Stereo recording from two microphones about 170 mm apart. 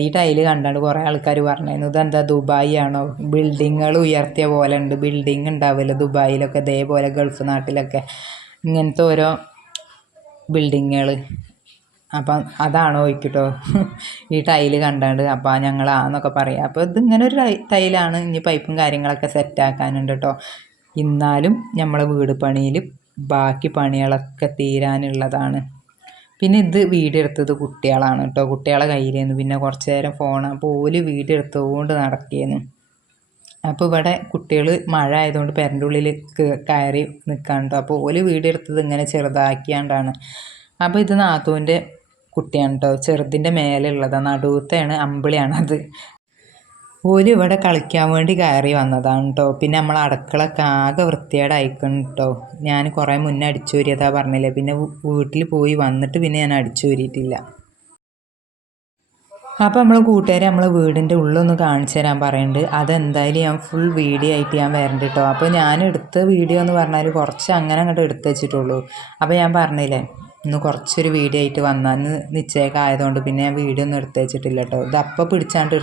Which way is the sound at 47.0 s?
35° right (ahead or behind).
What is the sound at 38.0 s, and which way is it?
Speech, 30° right (ahead or behind).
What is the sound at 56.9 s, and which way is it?
Speech, 45° right (ahead or behind).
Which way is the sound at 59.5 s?
30° right (ahead or behind).